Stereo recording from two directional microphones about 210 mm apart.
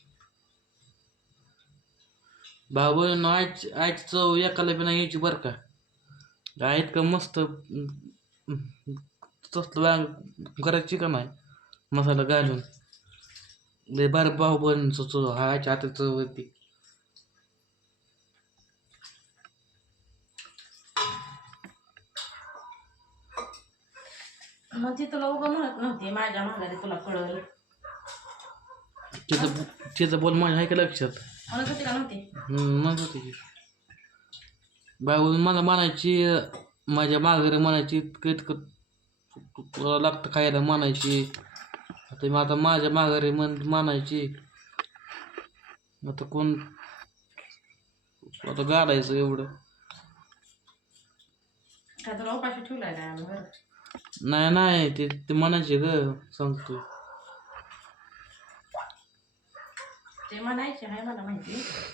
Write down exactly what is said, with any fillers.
भाऊ आईची आईची चव एकाला बी नाही यायची बरं का. आई इतकं मस्त तसलं करायची का नाही मसाला घालून लय बार भाऊ बन चव आईच्या हातात चव होती. मग ती तुला उगा म्हणत नव्हती माझ्या माघारी तुला कळलं. तिचं तिचं बोल माझ्या आहे का लक्षात म्हणत होती का नव्हती. म्हणत होती की बाबू मला म्हणायची माझ्या माघारी म्हणायची इतकं इतकं लागतं खायला म्हणायची. आता मग आता माझ्या माघारी म्हण म्हणायची आता कोण आता गाडायचं एवढं काय तुला उपाशी ठेवलाय काय. नाही नाही ते ते म्हणायचे ग सांगतो ते म्हणायचे आहे मला माहिती.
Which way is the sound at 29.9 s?
35° right (ahead or behind).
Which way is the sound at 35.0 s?
25° right (ahead or behind).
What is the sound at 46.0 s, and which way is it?
Speech, 35° right (ahead or behind).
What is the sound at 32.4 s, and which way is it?
A man's voice, 25° right (ahead or behind).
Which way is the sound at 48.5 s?
30° right (ahead or behind).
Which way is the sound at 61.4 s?
40° right (ahead or behind).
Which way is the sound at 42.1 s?
25° right (ahead or behind).